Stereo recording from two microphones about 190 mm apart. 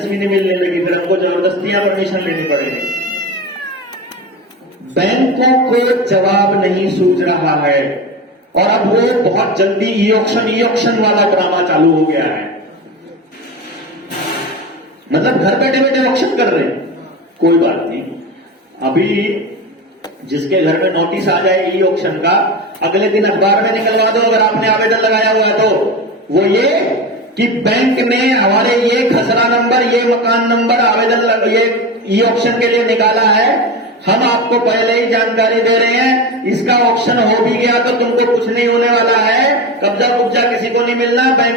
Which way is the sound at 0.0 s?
65° right (ahead or behind).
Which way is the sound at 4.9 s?
65° right (ahead or behind).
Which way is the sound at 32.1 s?
65° right (ahead or behind).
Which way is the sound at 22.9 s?
65° right (ahead or behind).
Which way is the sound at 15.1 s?
60° right (ahead or behind).